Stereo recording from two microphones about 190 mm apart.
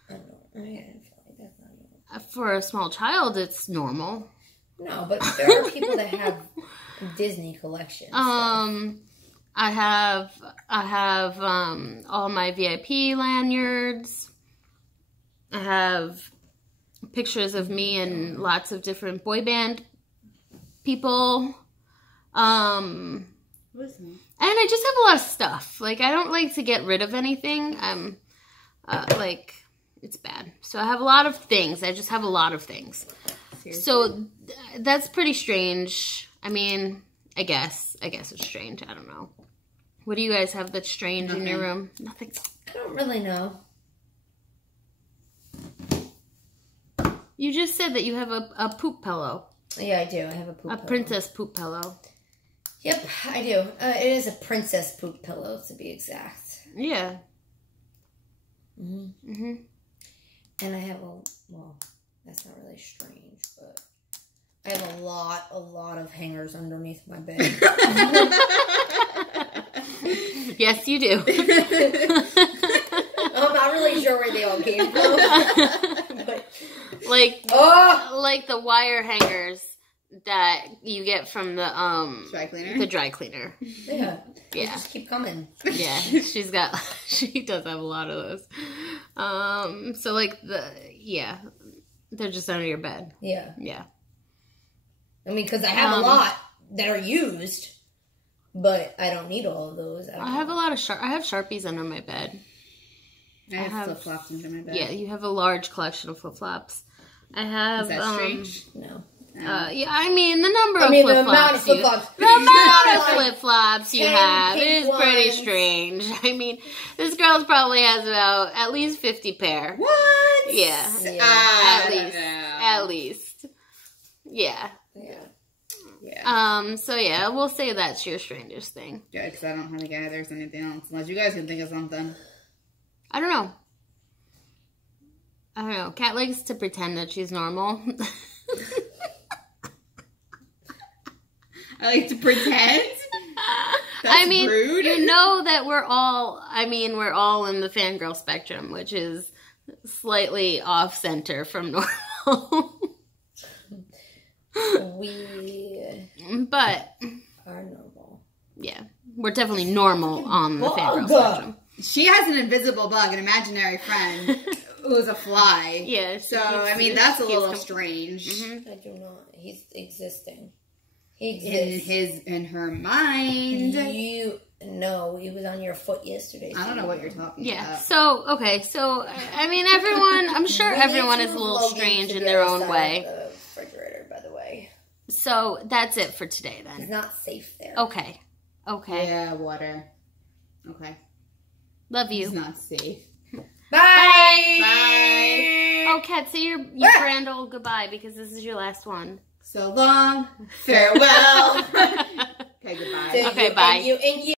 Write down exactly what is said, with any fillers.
I don't know. I didn't feel like that's not normal. For a small child, it's normal. No, but there are people that have Disney collections. Um, so. I have, I have um all my V I P lanyards. I have pictures of me and lots of different boy band people. Um, Listen. And I just have a lot of stuff. Like, I don't like to get rid of anything. I'm, uh, like, it's bad. So I have a lot of things. I just have a lot of things. Seriously? So th that's pretty strange. I mean, I guess. I guess it's strange. I don't know. What do you guys have that's strange Nothing. in your room? Nothing. I don't really know. You just said that you have a, a poop pillow. Yeah, I do. I have a poop a pillow. A princess poop pillow. Yep, I do. Uh, it is a princess poop pillow, to be exact. Yeah. Mm-hmm. Mm-hmm. And I have a, well, that's not really strange, but I have a lot, a lot of hangers underneath my bed. Yes, you do. I'm not really sure where they all came from. But, like, oh! like the wire hangers that you get from the um dry cleaner. The dry cleaner. Yeah. Yeah. Just keep coming. Yeah. She's got she does have a lot of those. Um so like the yeah. They're just under your bed. Yeah. Yeah. I mean, because I have um, a lot that are used, but I don't need all of those. I, I have a lot of sharp I have Sharpies under my bed. I have, I have flip flops under my bed. Yeah, you have a large collection of flip flops. I have Is that um, strange? No. Uh, yeah, I mean, the number I mean, of flip-flops you, the amount of flip-flops you have is ones. pretty strange. I mean, this girl probably has about at least fifty pair. What? Yeah. yeah. Uh, at least. At least. Yeah. Yeah. Yeah. Um, so yeah, we'll say that's your strangest thing. Yeah, because I don't really gather there's anything else. Unless you guys can think of something. I don't know. I don't know. Kat likes to pretend that she's normal. I like to pretend. That's I mean, rude. You know that we're all, I mean, we're all in the fangirl spectrum, which is slightly off-center from normal. We But. are normal. Yeah. We're definitely normal on the fangirl spectrum. She has an invisible bug, an imaginary friend, who's a fly. Yeah. So, I mean, that's a little strange. Mm-hmm. I do not. He's existing. In his, in her mind. You, no, he was on your foot yesterday. So I don't know what you're talking yeah. about. Yeah, so, okay, so, I mean, everyone, I'm sure everyone is a little strange in their own way. The refrigerator, by the way. So, that's it for today, then. It's not safe there. Okay, okay. Yeah, water. Okay. Love you. It's not safe. Bye! Bye! Bye! Oh, Kat, say your, your grand old goodbye, because this is your last one. So long, farewell. Okay, goodbye. So okay, you, bye. And you, and you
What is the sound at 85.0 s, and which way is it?
Speech, 55° left (ahead or behind).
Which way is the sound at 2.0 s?
5° left (ahead or behind).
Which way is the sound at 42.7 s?
50° left (ahead or behind).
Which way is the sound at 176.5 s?
70° left (ahead or behind).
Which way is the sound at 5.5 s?
10° left (ahead or behind).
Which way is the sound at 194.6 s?
65° left (ahead or behind).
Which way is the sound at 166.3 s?
65° left (ahead or behind).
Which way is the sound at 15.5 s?
5° left (ahead or behind).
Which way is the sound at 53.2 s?
50° left (ahead or behind).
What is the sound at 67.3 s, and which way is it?
Speech, 70° left (ahead or behind).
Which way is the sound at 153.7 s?
30° left (ahead or behind).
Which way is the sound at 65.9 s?
45° left (ahead or behind).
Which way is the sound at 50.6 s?
5° left (ahead or behind).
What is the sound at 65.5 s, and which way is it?
Speech, 70° left (ahead or behind).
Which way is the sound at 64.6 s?
45° left (ahead or behind).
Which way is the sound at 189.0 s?
70° left (ahead or behind).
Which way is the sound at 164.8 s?
70° left (ahead or behind).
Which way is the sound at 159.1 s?
5° left (ahead or behind).